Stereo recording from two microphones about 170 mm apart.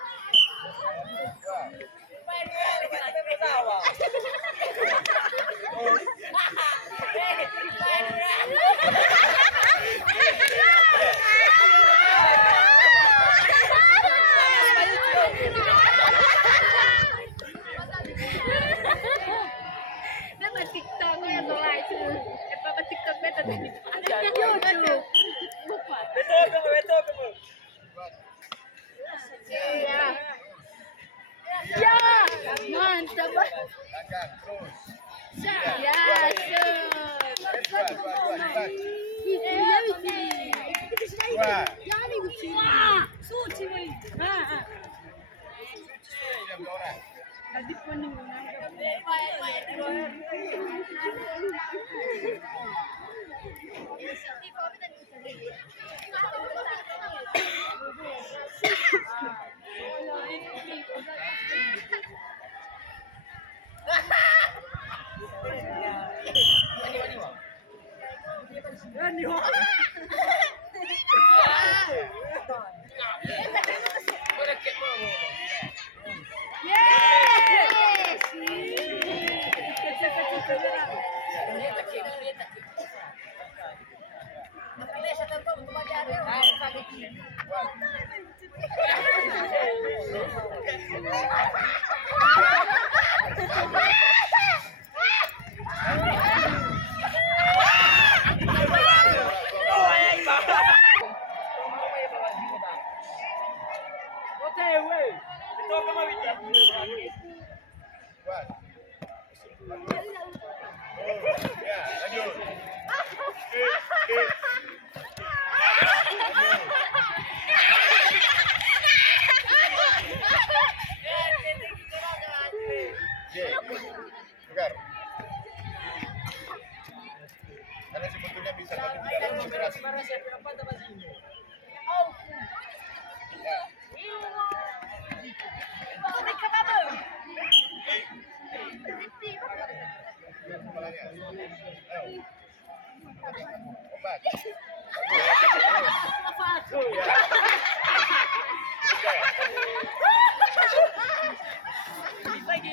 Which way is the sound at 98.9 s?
45° right (ahead or behind).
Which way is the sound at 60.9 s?
45° left (ahead or behind).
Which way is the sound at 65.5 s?
40° left (ahead or behind).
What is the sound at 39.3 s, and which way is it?
Hands, 70° left (ahead or behind).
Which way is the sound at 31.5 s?
45° left (ahead or behind).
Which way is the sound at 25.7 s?
45° left (ahead or behind).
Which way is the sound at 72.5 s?
35° left (ahead or behind).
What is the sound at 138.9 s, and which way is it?
Chatter, 30° left (ahead or behind).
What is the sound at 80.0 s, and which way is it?
Chatter, 50° left (ahead or behind).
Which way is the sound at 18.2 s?
55° left (ahead or behind).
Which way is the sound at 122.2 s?
40° right (ahead or behind).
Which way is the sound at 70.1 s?
30° left (ahead or behind).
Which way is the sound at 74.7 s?
40° right (ahead or behind).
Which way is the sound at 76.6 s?
50° left (ahead or behind).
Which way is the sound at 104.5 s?
25° left (ahead or behind).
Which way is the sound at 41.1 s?
50° left (ahead or behind).